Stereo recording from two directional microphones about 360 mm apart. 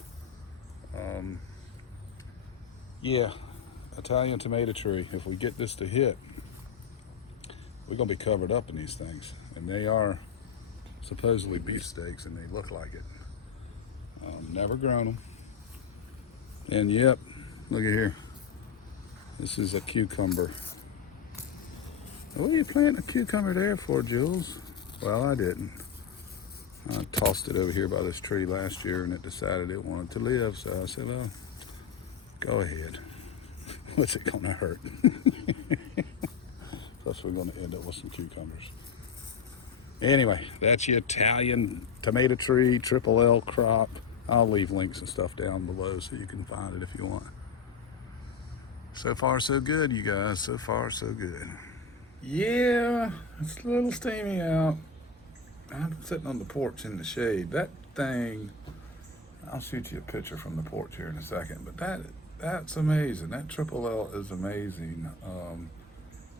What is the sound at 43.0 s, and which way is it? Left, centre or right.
Speech, left.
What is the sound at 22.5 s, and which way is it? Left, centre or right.
Speech, centre.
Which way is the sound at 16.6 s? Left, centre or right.
Centre.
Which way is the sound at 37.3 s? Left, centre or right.
Left.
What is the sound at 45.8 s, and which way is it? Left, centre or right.
Speech, centre.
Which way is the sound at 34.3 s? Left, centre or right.
Left.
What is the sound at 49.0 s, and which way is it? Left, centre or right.
Speech, centre.